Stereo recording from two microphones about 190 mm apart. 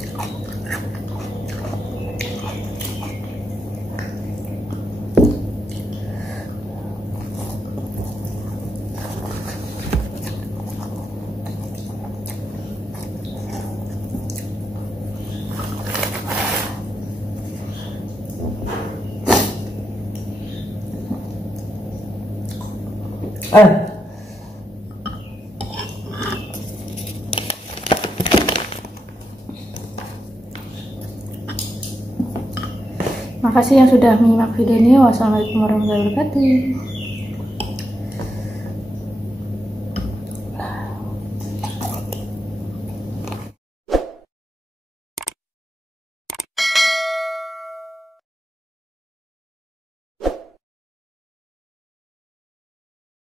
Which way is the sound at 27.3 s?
25° left (ahead or behind).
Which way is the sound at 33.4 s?
Centre (ahead or behind).